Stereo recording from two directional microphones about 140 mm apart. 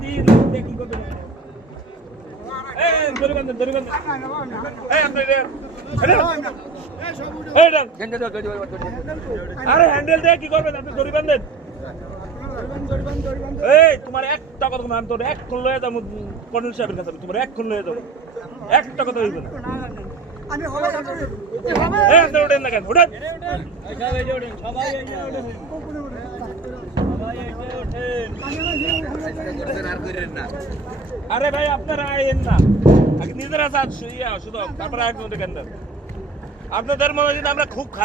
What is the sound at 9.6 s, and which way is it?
A man's voice, 65° left (ahead or behind).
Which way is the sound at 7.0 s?
40° left (ahead or behind).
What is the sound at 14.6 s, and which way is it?
A man's voice, 70° left (ahead or behind).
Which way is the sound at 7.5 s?
60° left (ahead or behind).